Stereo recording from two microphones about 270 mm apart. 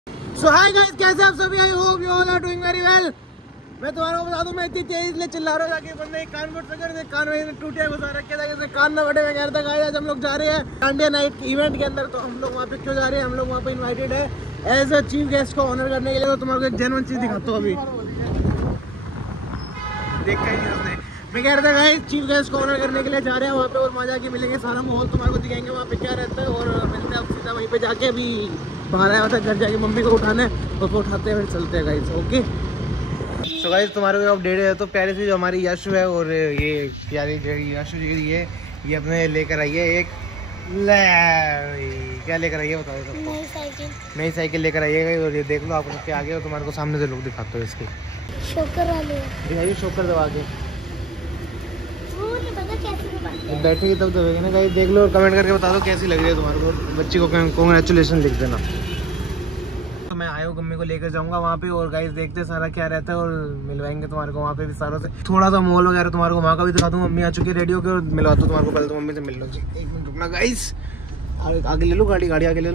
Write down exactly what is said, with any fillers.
सो hi guys, कैसे आप सभी? I hope you all are doing very well. मैं तुम्हारा को बता दूं, मैं इतनी तेज इसलिए चिल्ला रहा हूँ ताकि बंदे कान फट सके। कान में टूटिया घुसा रखे थे, कान न बटे। मैं कह रहा था आज हम लोग जा रहे हैं डांडिया नाइट इवेंट के अंदर। तो हम लोग वहाँ पे क्यों जा रहे हैं? हम लोग वहाँ पे इन्वाइटेड है एज अ चीफ गेस्ट को ऑनर करने के लिए। तो तुम्हारे को एक जेन्युइन चीज दिखाता हूँ अभी, देखा ही नहीं उसने। मैं कह रहा था गाइस, चीफ गेस्ट को ऑनर करने के लिए जा रहे हैं वहाँ पे, और मजा की मिलेंगे। सारा माहौल तुम्हारे को दिखाएंगे वहाँ पे क्या रहता है, और मिलते हैं सीधा वहीं पे जाके। अभी बाहर आया था, घर जाके मम्मी को उठाना है, तो उठाते हैं फिर चलते हैं गाइस। ओके सो गाइस, तुम्हारे को अपडेट है तो प्यारी सी जो हमारी यशु है, और ये प्यारी जो यशु जी ये ये अपने लेकर आई है एक क्या लेकर आई है बता दो सबको। नई साइकिल नई साइकिल लेकर आई है। और ये देख लो आप उसके आगे, और तुम्हारे को सामने से लोग दिखाते हो इसके शोकर वाले दिखाइए। शोकर दबा के बैठेगी तब दबेगी ना गाइस। देख लो और कमेंट करके बता दो कैसी लग रही है तुम्हारे को। बच्ची को कांग्रेचुलेशन लिख देना। तो मैं आयो मम्मी को लेकर जाऊंगा वहाँ पे, और गाइस देखते सारा क्या रहता है, और मिलवाएंगे तुम्हारे को वहाँ पे भी सारों से। थोड़ा सा मॉल वगैरह तुम्हारे को वहाँ का भी दिखा दूँ। मम्मी आ चुकी है रेडी होकर, और मिलवा दो तुम्हारे को। पहले तो मम्मी से मिल लो जी, एक मिनट रुकना गाइस। आगे ले लो गाड़ी, गाड़ी आगे ले लो।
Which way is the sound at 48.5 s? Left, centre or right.
Centre.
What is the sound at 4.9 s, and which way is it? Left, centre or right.
Speech, centre.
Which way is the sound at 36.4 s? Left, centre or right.
Centre.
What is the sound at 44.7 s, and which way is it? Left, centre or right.
Speech, centre.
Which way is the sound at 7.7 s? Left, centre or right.
Centre.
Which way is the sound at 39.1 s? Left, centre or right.
Centre.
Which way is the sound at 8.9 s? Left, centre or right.
Centre.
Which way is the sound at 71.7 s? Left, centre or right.
Centre.